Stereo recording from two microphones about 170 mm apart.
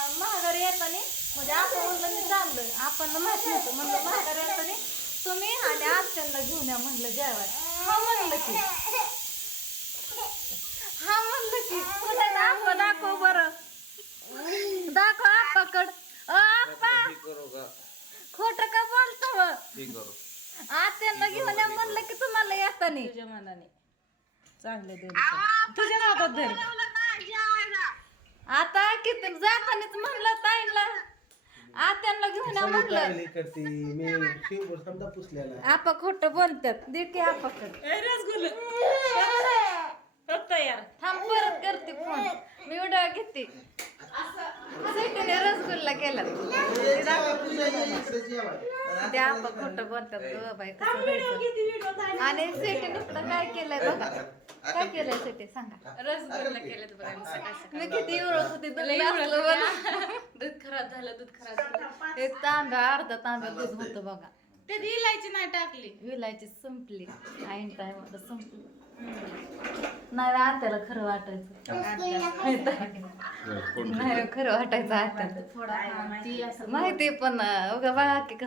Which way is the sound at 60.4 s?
25° left (ahead or behind).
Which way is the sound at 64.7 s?
45° left (ahead or behind).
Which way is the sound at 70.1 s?
5° left (ahead or behind).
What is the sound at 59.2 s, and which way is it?
Speech, centre (ahead or behind).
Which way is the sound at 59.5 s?
20° left (ahead or behind).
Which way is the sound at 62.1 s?
Centre (ahead or behind).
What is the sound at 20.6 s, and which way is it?
Speech, 10° right (ahead or behind).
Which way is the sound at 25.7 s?
55° left (ahead or behind).